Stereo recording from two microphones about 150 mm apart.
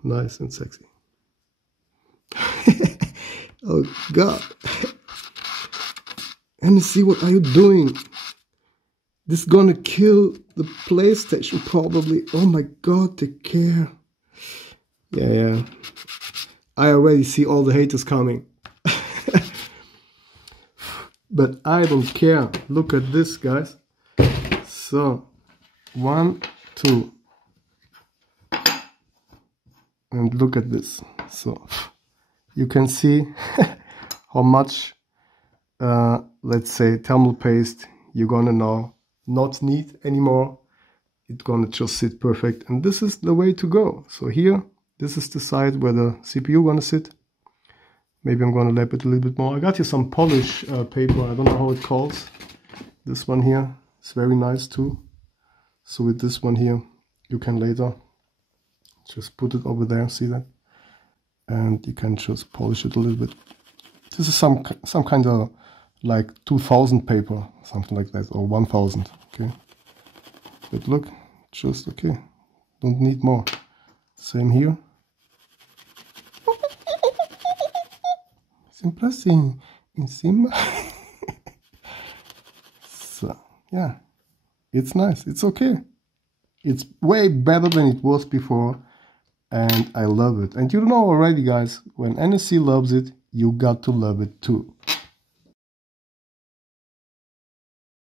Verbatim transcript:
Nice and sexy. Oh God. Let me see, what are you doing? This is gonna kill the PlayStation probably. Oh my God, take care. Yeah, yeah. I already see all the haters coming. But I don't care. Look at this, guys. So, one, two. And look at this. So, you can see how much, uh, let's say, thermal paste you're gonna now not need anymore. It's gonna just sit perfect. And this is the way to go. So here, this is the side where the C P U gonna sit. Maybe I'm gonna lap it a little bit more. I got here some polish uh, paper. I don't know how it calls. This one here is very nice too. So with this one here, you can later just put it over there. See that? And you can just polish it a little bit. This is some some kind of like two thousand paper, something like that, or one thousand. Okay. But look, just okay. Don't need more. Same here. Simple assim, em cima. So, yeah, it's nice, it's okay. It's way better than it was before, and I love it. And you know already, guys, when N S C loves it, you got to love it too.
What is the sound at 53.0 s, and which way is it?
Speech, 20° right (ahead or behind).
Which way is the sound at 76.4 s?
45° right (ahead or behind).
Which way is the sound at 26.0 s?
25° right (ahead or behind).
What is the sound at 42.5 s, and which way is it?
Speech, 5° right (ahead or behind).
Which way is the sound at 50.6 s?
30° left (ahead or behind).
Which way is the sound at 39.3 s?
25° right (ahead or behind).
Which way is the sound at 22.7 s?
30° right (ahead or behind).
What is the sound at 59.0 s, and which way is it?
Speech, 25° right (ahead or behind).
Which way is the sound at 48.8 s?
Centre (ahead or behind).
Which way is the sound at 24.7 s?
30° right (ahead or behind).